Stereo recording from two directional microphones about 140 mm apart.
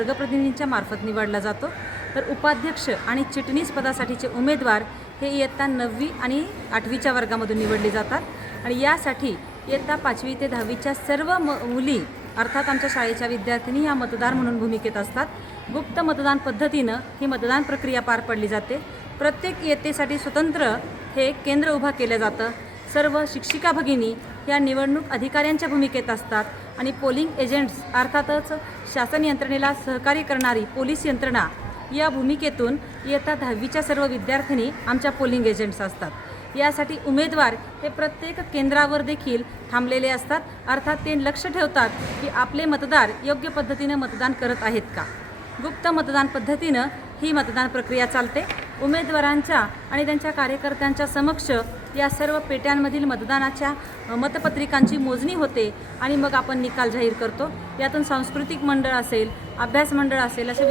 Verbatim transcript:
वर्गप्रतिनिधींच्या मार्फत निवडला जातो। तर उपाध्यक्ष आणि चिटणीस पदासाठीचे उमेदवार हे इयत्ता नववी आणि आठवीच्या वर्गामधून निवडले जातात आणि यासाठी इयत्ता पाचवी ते दहावीच्या सर्व मुली अर्थात आमच्या शाळेच्या विद्यार्थिनी या मतदार म्हणून भूमिकेत असतात। गुप्त मतदान पद्धतीनं ही मतदान प्रक्रिया पार पडली जाते। प्रत्येक इयत्तेसाठी स्वतंत्र हे केंद्र उभा केलं जातं। सर्व शिक्षिका भगिनी या निवडणूक अधिकाऱ्यांच्या भूमिकेत असतात आणि पोलिंग एजंट्स अर्थातच शासन यंत्रणेला सहकार्य करणारी पोलीस यंत्रणा या भूमिकेतून इयत्ता दहावीच्या सर्व विद्यार्थिनी आमच्या पोलिंग एजंट्स असतात। यासाठी उमेदवार हे प्रत्येक केंद्रावर देखील थांबलेले असतात, अर्थात ते लक्ष ठेवतात की आपले मतदार योग्य पद्धतीने मतदान करत आहेत का। गुप्त मतदान पद्धतीनं ही मतदान प्रक्रिया चालते। उमेदवारांच्या आणि त्यांच्या कार्यकर्त्यांच्या समक्ष या सर्व पेट्यांमधील मतदानाच्या मतपत्रिकांची मोजणी होते आणि मग आपण निकाल जाहीर करतो। यातून सांस्कृतिक मंडळ असेल, अभ्यास मंडळ असेल असे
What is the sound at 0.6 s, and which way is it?
A woman's voice, centre (ahead or behind).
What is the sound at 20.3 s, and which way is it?
A woman's voice, centre (ahead or behind).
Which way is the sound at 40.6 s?
5° left (ahead or behind).